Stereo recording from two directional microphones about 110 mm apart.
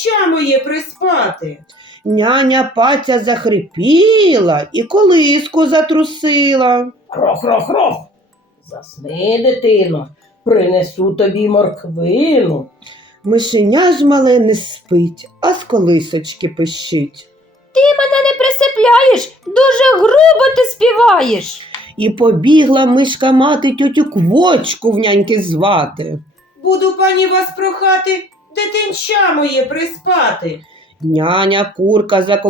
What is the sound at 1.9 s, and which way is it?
Speech, 45° right (ahead or behind).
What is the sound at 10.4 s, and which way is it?
Speech, 60° left (ahead or behind).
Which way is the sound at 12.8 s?
45° right (ahead or behind).